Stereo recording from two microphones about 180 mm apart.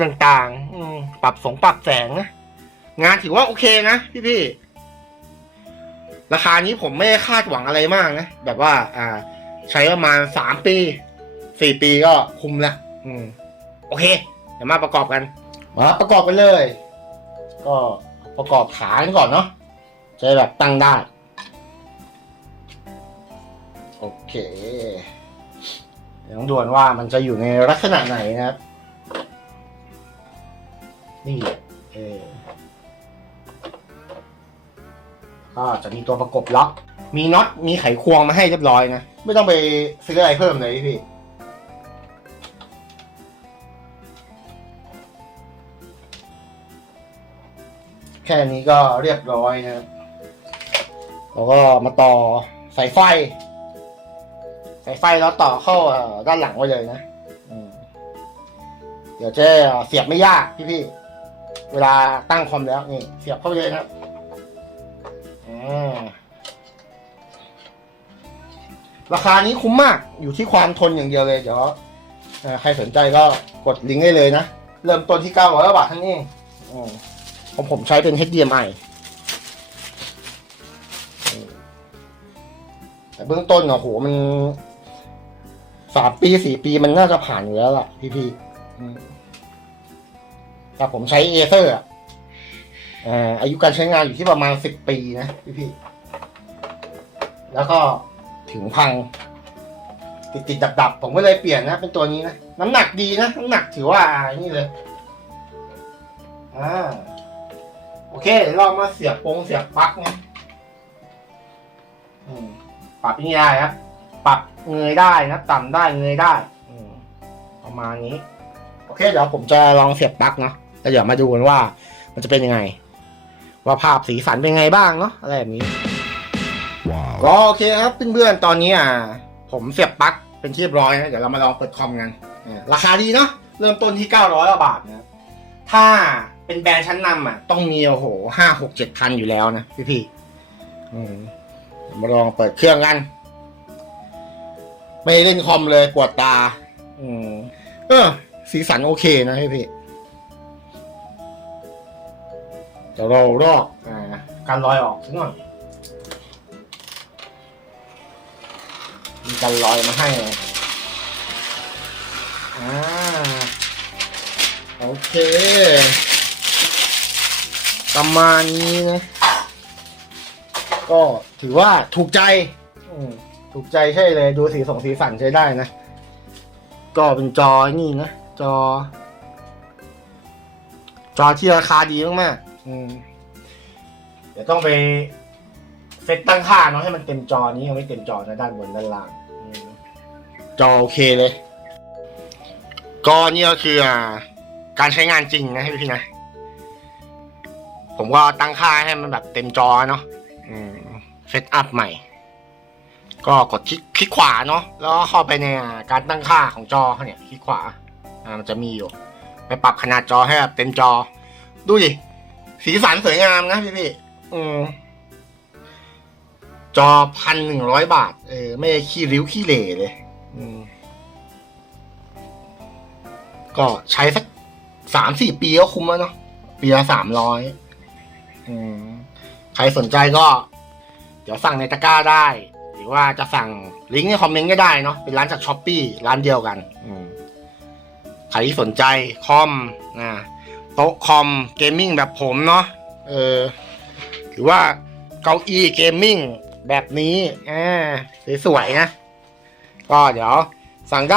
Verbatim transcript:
ต่างๆปรับสงปรับแสงนะงานถือว่าโอเคนะพี่ๆราคานี้ผมไม่คาดหวังอะไรมากนะแบบว่าอ่าใช้ประมาณสามปีสี่ปีก็คุ้มละอืมโอเคเดี๋ยวมาประกอบกันมาประกอบกันเลยก็ประกอบขาก่อนเนาะจะแบบตั้งได้โอเคเดี๋ยวต้องดูว่ามันจะอยู่ในลักษณะไหนนะครับนี่เออก็จะมีตัวประกบล็อกมีน็อตมีไขควงมาให้เรียบร้อยนะไม่ต้องไปซื้ออะไรเพิ่มเลยพี่แค่นี้ก็เรียบร้อยนะครับแล้วก็มาต่อสายไฟสายไฟแล้วต่อเข้าด้านหลังไว้เลยนะเดี๋ยวจะเสียบไม่ยากพี่ๆเวลาตั้งคอมแล้วนี่เสียบเข้าไปเลยนะครับราคานี้คุ้มมากอยู่ที่ความทนอย่างเดียวเลยเดี๋ยวใครสนใจก็กดลิงก์ได้เลยนะเริ่มต้นที่เก้าร้อยบาททั้งนี้ผมผมใช้เป็น เอช ดี เอ็ม ไอ แต่เบื้องต้นโอ้โหมันสามปีสี่ปีมันน่าจะผ่านอยู่แล้วล่ะพี่ๆแต่ผมใช้เอเซอร์อ่ะอายุการใช้งานอยู่ที่ประมาณสิบปีนะพี่ๆแล้วก็ถึงพังติดติดดับดับผมก็เลยเปลี่ยนนะเป็นตัวนี้นะน้ำหนักดีนะน้ำหนักถือว่านี่เลยอ่าโอเคเรามาเสียบปงเสียบปลั๊กนะปรับนี่ได้ครับปรับเงยได้นะต่ำได้เงยได้ประมาณนี้โอเคเดี๋ยวผมจะลองเสียบปลั๊กเนาะแล้วเดี๋ยวมาดูกันว่ามันจะเป็นยังไงว่าภาพสีสันเป็นไงบ้างเนาะอะไรแบบนี้ก็โอเคครับเพื่อนๆตอนนี้อ่ะผมเสียบปลั๊กเป็นที่เรียบร้อยนะเดี๋ยวเรามาลองเปิดคอมกันราคาดีเนาะเริ่มต้นที่เก้าร้อยบาทนะถ้าเป็นแบรนด์ชั้นนำอ่ะต้องมีโอ้โหห้าหกเจ็ดพันอยู่แล้วนะพี่ๆมาลองเปิดเครื่องกันไม่เล่นคอมเลยปวดตาอืมเออสีสันโอเคนะพี่ๆเดี๋ยวเราลอกอ่าการลอยออกสักหน่อยมีการลอยมาให้อ่าโอเคประมาณนี้นะก็ถือว่าถูกใจถูกใจใช่เลยดูสีส่งสีสันใช้ได้นะก็เป็นจอนี่นะจอจอที่ราคาดีมากๆเดี๋ยวต้องไปเซตตั้งค่าเนาะให้มันเต็มจอนี้ยังไม่เต็มจอนะด้านบนด้านล่างจอโอเคเลยก็นี่ก็คือการใช้งานจริงนะให้พี่นะผมก็ตั้งค่าให้มันแบบเต็มจอเนาะเซตอัพใหม่ก็กดคลิกคลิกขวาเนาะแล้วเข้าไปในการตั้งค่าของจอเนี่ยคลิกขวาอ่ามันจะมีอยู่ไปปรับขนาดจอให้แบบเต็มจอดูดิสีสันสวยงามนะพี่พี่อืมจอพันหนึ่งร้อยบาทเออไม่ขี้ริ้วขี้เหร่เลยอืมก็ใช้สักสามสี่ปีก็คุ้มแล้วเนาะปีละสามร้อยอืมใครสนใจก็เดี๋ยวสั่งในตะกร้าได้หรือว่าจะสั่งลิงก์ในคอมเมนต์ก็ได้เนาะเป็นร้านจาก ช้อปปี้ ร้านเดียวกันอืมใครที่สนใจคอมนะโต๊ะคอมเกมมิ่งแบบผมเนาะเออหรือว่าเก้าอี้เกมมิ่งแบบนี้อ่าสวยๆนะก็เดี๋ยวสั่งได้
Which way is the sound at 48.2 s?
40° left (ahead or behind).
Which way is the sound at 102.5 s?
5° left (ahead or behind).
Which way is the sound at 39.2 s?
20° left (ahead or behind).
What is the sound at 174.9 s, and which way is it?
Speech, 40° left (ahead or behind).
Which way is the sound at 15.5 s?
60° left (ahead or behind).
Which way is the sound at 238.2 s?
10° left (ahead or behind).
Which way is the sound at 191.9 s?
5° left (ahead or behind).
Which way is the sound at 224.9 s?
10° left (ahead or behind).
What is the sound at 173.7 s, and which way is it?
Speech, 20° left (ahead or behind).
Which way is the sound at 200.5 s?
Centre (ahead or behind).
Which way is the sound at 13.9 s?
15° left (ahead or behind).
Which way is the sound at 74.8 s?
25° left (ahead or behind).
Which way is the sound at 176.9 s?
25° left (ahead or behind).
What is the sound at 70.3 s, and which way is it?
Speech, 40° left (ahead or behind).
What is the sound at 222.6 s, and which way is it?
Music, centre (ahead or behind).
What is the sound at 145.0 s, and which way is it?
Speech, 25° left (ahead or behind).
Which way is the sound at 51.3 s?
45° left (ahead or behind).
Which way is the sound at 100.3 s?
15° left (ahead or behind).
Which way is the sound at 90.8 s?
30° left (ahead or behind).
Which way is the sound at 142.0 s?
55° left (ahead or behind).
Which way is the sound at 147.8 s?
80° left.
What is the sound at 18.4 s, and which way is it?
Speech, 30° left (ahead or behind).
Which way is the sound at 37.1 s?
40° left (ahead or behind).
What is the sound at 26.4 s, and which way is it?
Speech, 20° left (ahead or behind).